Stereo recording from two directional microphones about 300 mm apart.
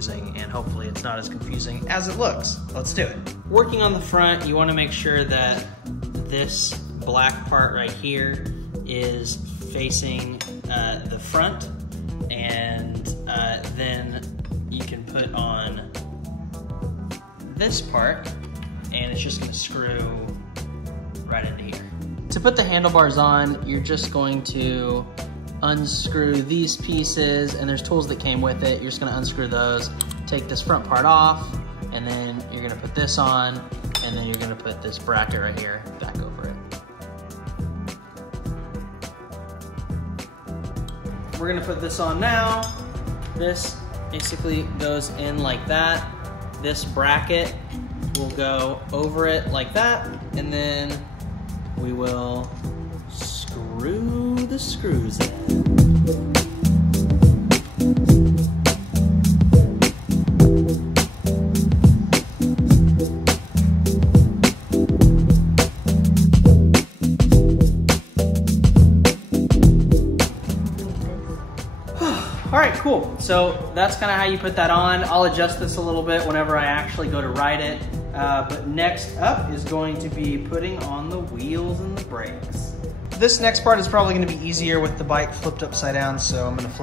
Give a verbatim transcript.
and hopefully it's not as confusing as it looks. Let's do it. Working on the front, you want to make sure that this black part right here is facing uh, the front, and uh, then you can put on this part and it's just going to screw right into here. To put the handlebars on, you're just going to unscrew these pieces, and there's tools that came with it. You're just gonna unscrew those, take this front part off, and then you're gonna put this on, and then you're gonna put this bracket right here back over it. We're gonna put this on now. This basically goes in like that. This bracket will go over it like that, and then we will screw the screws in. All right, cool. So that's kind of how you put that on. I'll adjust this a little bit whenever I actually go to ride it. Uh, but next up is going to be putting on the wheels and the brakes. This next part is probably going to be easier with the bike flipped upside down, so I'm going to flip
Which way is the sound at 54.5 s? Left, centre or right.
Centre.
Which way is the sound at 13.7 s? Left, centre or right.
Left.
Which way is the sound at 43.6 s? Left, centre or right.
Centre.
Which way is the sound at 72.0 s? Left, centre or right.
Centre.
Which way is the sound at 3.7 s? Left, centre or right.
Left.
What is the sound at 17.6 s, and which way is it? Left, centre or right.
Speech, left.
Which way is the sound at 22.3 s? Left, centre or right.
Centre.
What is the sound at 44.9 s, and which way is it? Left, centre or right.
Speech, centre.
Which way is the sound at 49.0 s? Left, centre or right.
Left.